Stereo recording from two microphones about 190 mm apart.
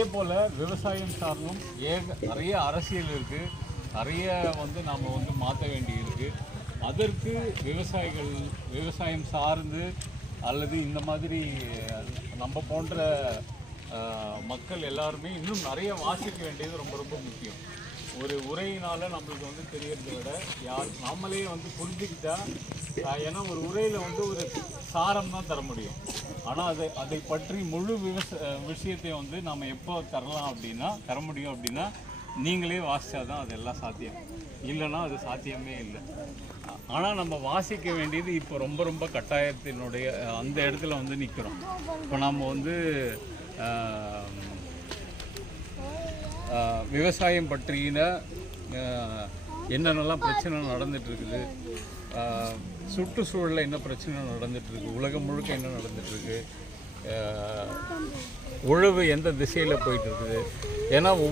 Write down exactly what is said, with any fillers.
அதே போல் விவசாயம் சார்ந்தும் ஏக நிறைய அரசியல் இருக்குது, நிறைய வந்து நாம் வந்து மாற்ற வேண்டி இருக்குது. அதற்கு விவசாயிகள் விவசாயம் சார்ந்து அல்லது இந்த மாதிரி நம்ம போன்ற மக்கள் எல்லாருமே இன்னும் நிறைய வாசிக்க வேண்டியது ரொம்ப ரொம்ப முக்கியம். ஒரு உரையினால் நம்மளுக்கு வந்து தெரியறதை விட யார் நம்மளே வந்து புரிஞ்சுக்கிட்டா, ஏன்னா ஒரு உரையில் வந்து ஒரு சாரம் தான் தர முடியும். ஆனால் அதை அதை பற்றி முழு விவச விஷயத்தை வந்து நம்ம எப்போ தரலாம் அப்படின்னா தர முடியும் அப்படின்னா நீங்களே வாசித்தா தான் அது எல்லாம் சாத்தியம், இல்லைன்னா அது சாத்தியமே இல்லை. ஆனால் நம்ம வாசிக்க வேண்டியது இப்போ ரொம்ப ரொம்ப கட்டாயத்தினுடைய அந்த இடத்துல வந்து நிற்கிறோம். இப்போ நம்ம வந்து விவசாயம் பற்றின என்னென்னலாம் பிரச்சனை நடந்துகிட்ருக்குது, சுற்றுச்சூழலில் என்ன பிரச்சனை நடந்துகிட்ருக்கு, உலகம் முழுக்க என்ன நடந்துகிட்ருக்கு, உழவு எந்த திசையில் போயிட்டுருக்குது. ஏன்னா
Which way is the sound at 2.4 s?
15° right (ahead or behind).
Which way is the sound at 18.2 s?
Centre (ahead or behind).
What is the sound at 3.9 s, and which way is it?
Speech, 10° right (ahead or behind).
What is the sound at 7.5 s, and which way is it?
Speech, 35° right (ahead or behind).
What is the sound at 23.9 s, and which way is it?
Speech, 5° left (ahead or behind).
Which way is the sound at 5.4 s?
40° right (ahead or behind).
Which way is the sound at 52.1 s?
15° right (ahead or behind).